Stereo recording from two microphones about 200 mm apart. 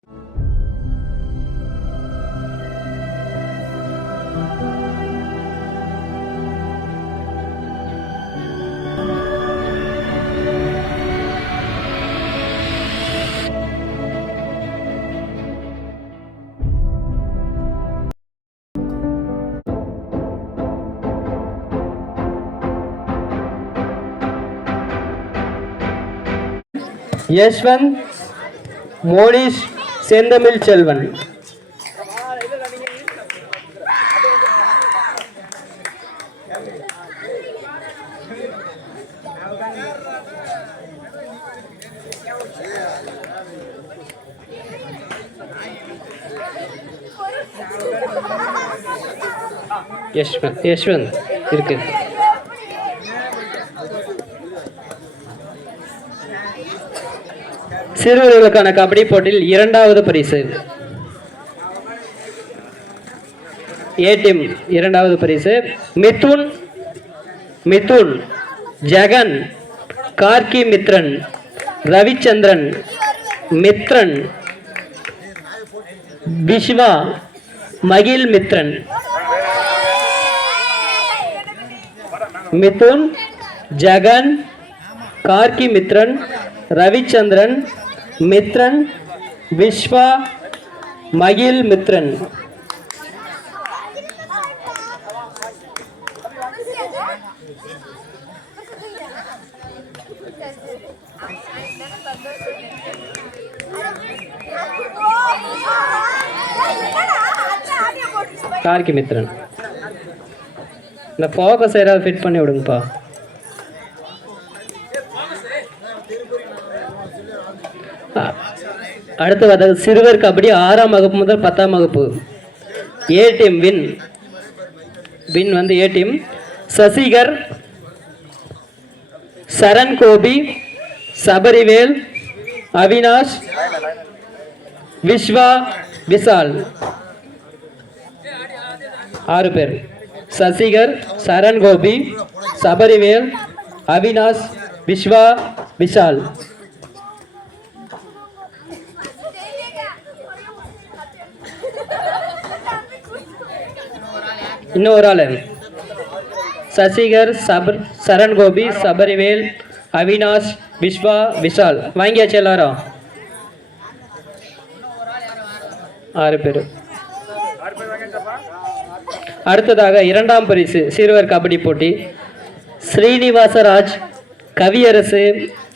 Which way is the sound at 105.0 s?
10° right (ahead or behind).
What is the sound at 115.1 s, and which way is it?
Chatter, 55° left (ahead or behind).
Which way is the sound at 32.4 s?
50° left (ahead or behind).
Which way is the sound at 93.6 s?
15° right (ahead or behind).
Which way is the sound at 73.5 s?
Centre (ahead or behind).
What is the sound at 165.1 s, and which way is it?
Chatter, 55° left (ahead or behind).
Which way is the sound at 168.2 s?
20° right (ahead or behind).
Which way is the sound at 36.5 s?
55° left (ahead or behind).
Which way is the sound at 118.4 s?
55° left (ahead or behind).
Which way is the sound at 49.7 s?
Centre (ahead or behind).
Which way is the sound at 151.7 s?
15° right (ahead or behind).